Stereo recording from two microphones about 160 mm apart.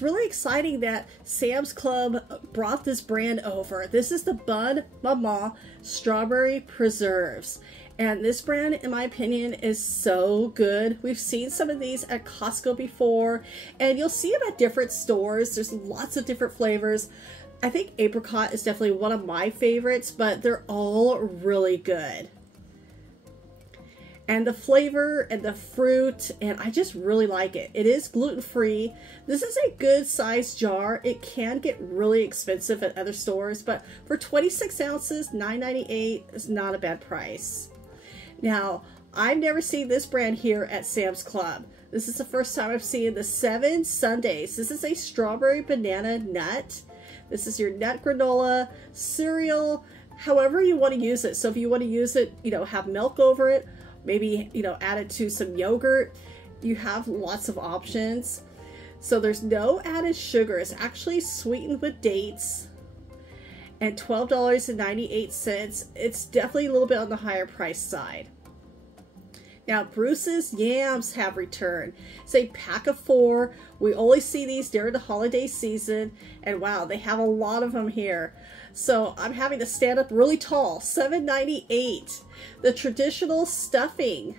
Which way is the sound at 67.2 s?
25° right (ahead or behind).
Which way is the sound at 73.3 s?
25° right (ahead or behind).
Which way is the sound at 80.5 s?
35° right (ahead or behind).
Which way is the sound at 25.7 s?
25° right (ahead or behind).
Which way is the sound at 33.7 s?
25° right (ahead or behind).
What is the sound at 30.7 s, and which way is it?
A woman's voice, 25° right (ahead or behind).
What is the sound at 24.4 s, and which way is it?
A woman's voice, 10° right (ahead or behind).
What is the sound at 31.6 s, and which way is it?
A woman's voice, 10° right (ahead or behind).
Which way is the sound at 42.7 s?
20° right (ahead or behind).